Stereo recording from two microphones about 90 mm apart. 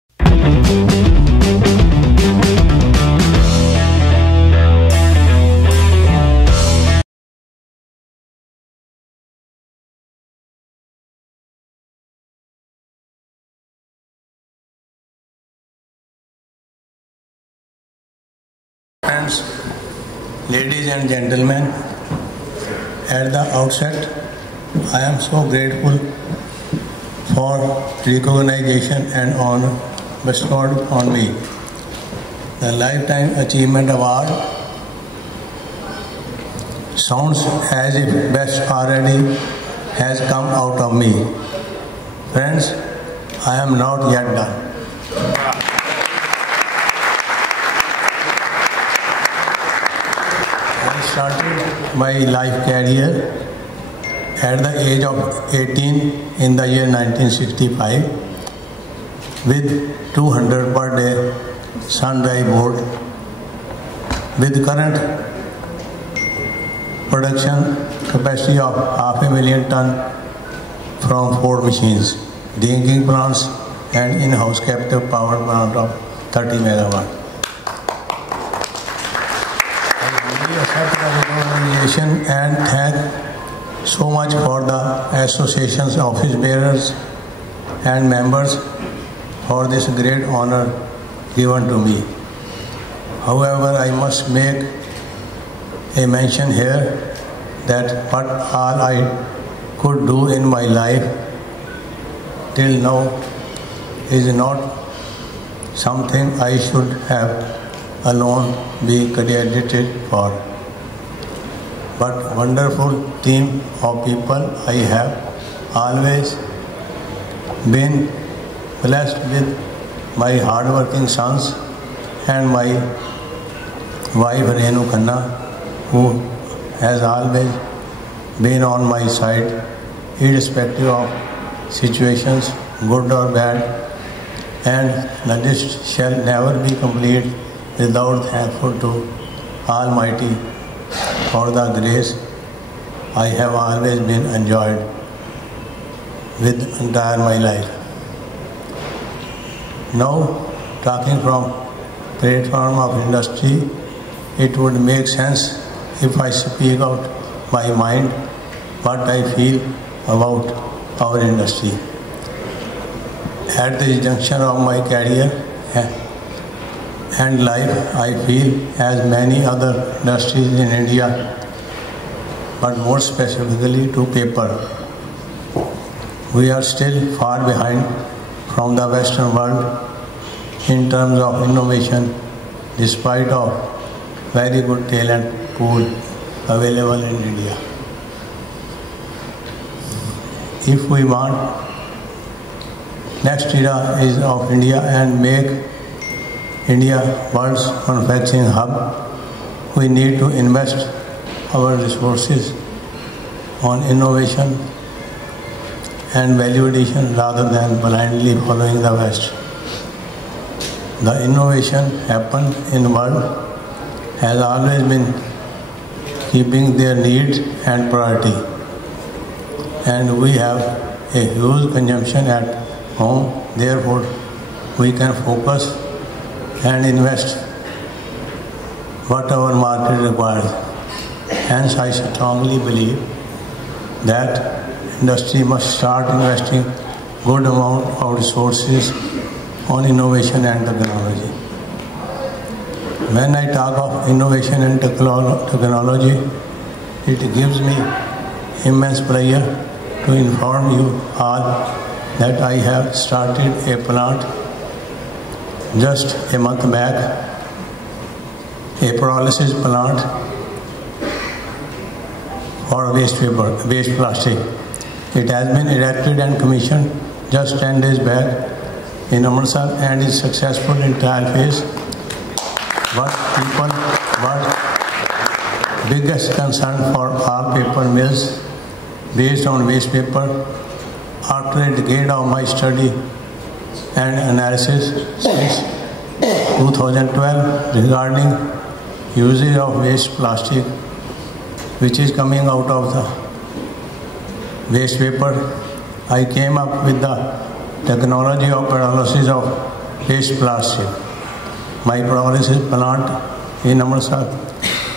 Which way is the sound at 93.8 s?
50° right (ahead or behind).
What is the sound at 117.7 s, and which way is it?
A man's voice, 50° right (ahead or behind).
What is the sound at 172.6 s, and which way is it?
A man's voice, 55° right (ahead or behind).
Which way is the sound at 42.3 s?
50° right (ahead or behind).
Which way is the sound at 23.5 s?
50° right (ahead or behind).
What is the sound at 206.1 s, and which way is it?
A man's voice, 50° right (ahead or behind).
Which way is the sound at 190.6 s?
50° right (ahead or behind).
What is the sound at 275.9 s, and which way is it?
A man's voice, 50° right (ahead or behind).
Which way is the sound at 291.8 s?
50° right (ahead or behind).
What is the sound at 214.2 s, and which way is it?
A man's voice, 50° right (ahead or behind).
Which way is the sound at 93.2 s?
55° right (ahead or behind).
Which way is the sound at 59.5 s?
50° right (ahead or behind).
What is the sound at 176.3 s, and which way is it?
A man's voice, 50° right (ahead or behind).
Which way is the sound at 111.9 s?
55° right (ahead or behind).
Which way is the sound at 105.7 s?
50° right (ahead or behind).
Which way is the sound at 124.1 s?
50° right (ahead or behind).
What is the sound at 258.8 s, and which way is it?
A man's voice, 50° right (ahead or behind).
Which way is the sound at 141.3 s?
55° right (ahead or behind).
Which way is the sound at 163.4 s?
50° right (ahead or behind).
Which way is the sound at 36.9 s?
50° right (ahead or behind).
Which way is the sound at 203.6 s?
55° right (ahead or behind).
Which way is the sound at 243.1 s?
50° right (ahead or behind).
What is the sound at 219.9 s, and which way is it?
A man's voice, 55° right (ahead or behind).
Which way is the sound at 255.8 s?
50° right (ahead or behind).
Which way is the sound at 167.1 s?
50° right (ahead or behind).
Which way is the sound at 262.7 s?
50° right (ahead or behind).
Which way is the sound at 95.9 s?
55° right (ahead or behind).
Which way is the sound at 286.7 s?
50° right (ahead or behind).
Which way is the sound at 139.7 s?
50° right (ahead or behind).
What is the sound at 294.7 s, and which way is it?
A man's voice, 50° right (ahead or behind).